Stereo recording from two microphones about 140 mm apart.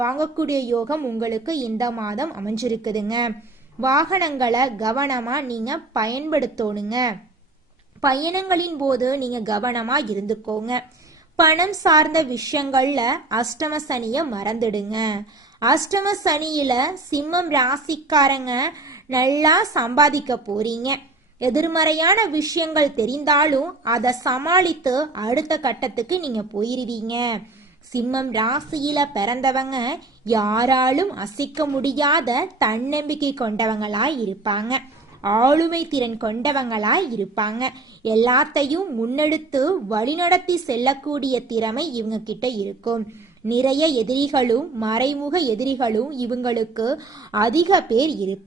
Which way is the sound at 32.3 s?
25° right (ahead or behind).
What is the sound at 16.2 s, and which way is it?
A woman's voice, 25° right (ahead or behind).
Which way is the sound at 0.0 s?
20° right (ahead or behind).